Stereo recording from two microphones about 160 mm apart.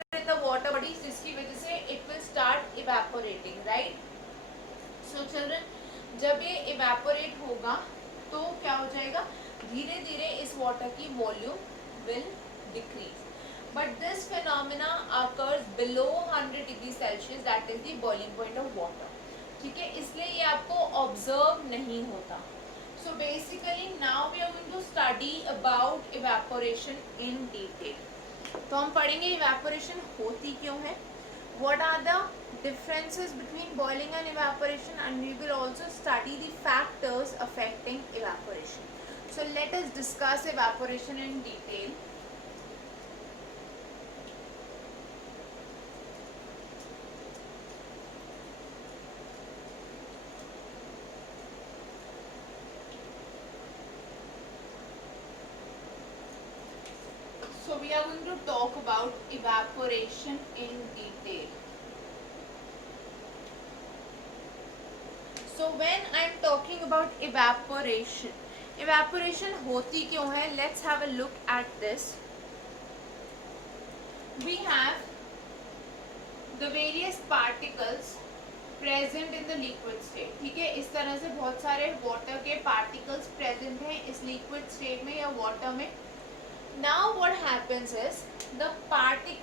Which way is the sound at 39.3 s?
15° right (ahead or behind).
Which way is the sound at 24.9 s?
35° left (ahead or behind).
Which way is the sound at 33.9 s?
15° right (ahead or behind).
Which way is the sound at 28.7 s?
25° right (ahead or behind).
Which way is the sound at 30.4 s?
15° right (ahead or behind).